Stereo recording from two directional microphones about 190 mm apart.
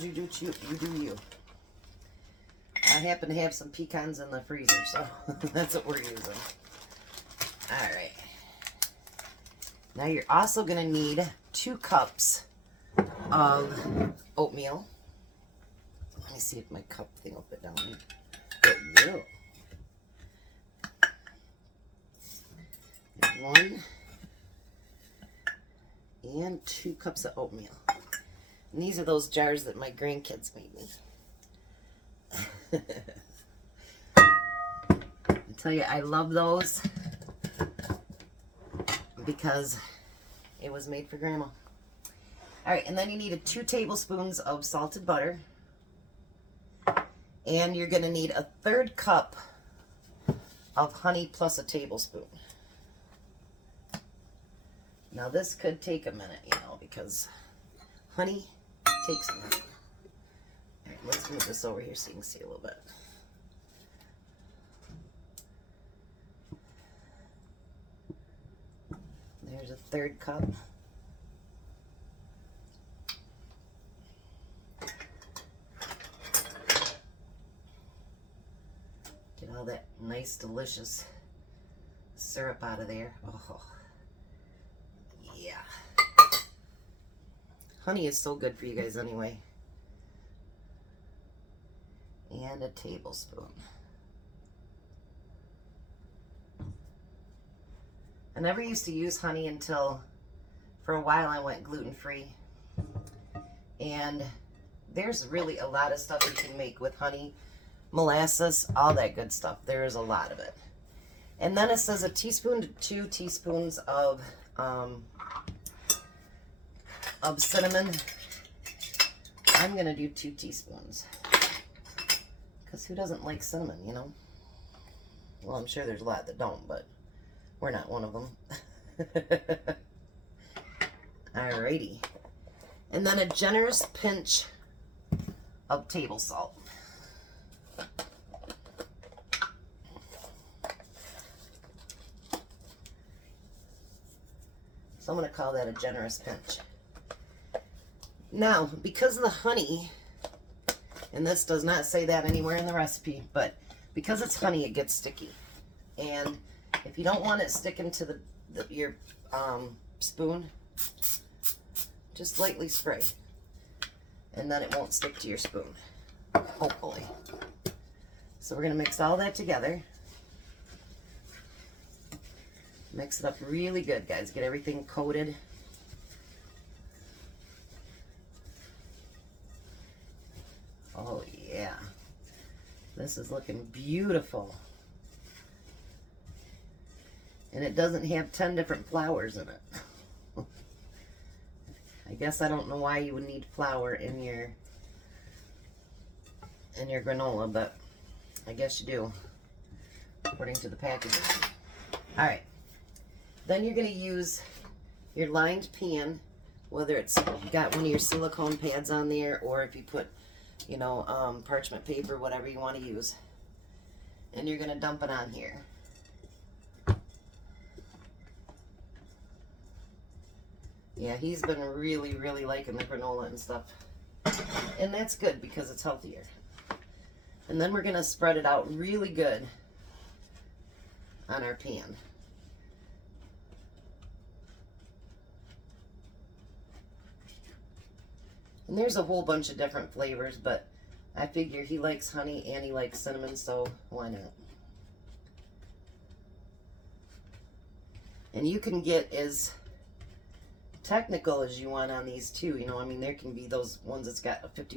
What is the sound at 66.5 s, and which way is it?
Vehicle, 5° left (ahead or behind).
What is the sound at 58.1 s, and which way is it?
Speech, 20° right (ahead or behind).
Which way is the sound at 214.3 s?
25° right (ahead or behind).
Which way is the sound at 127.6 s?
20° right (ahead or behind).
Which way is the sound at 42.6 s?
10° right (ahead or behind).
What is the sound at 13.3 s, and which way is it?
Speech, 20° right (ahead or behind).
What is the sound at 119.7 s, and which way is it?
Speech, 10° right (ahead or behind).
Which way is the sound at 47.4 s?
15° right (ahead or behind).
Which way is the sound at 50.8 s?
15° right (ahead or behind).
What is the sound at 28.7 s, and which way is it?
Speech, 25° right (ahead or behind).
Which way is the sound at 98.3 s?
15° right (ahead or behind).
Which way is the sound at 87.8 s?
20° right (ahead or behind).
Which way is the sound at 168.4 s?
15° right (ahead or behind).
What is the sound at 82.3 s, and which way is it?
Speech, 15° right (ahead or behind).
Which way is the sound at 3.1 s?
20° right (ahead or behind).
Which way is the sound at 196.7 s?
10° right (ahead or behind).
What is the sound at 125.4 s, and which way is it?
Speech, 20° right (ahead or behind).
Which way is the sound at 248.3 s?
20° right (ahead or behind).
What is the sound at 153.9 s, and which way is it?
Speech, centre (ahead or behind).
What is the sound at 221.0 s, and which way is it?
Speech, 20° right (ahead or behind).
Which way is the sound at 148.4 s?
20° right (ahead or behind).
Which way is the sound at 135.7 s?
10° right (ahead or behind).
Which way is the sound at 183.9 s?
10° right (ahead or behind).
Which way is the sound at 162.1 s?
25° right (ahead or behind).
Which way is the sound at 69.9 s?
15° right (ahead or behind).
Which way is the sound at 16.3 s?
15° right (ahead or behind).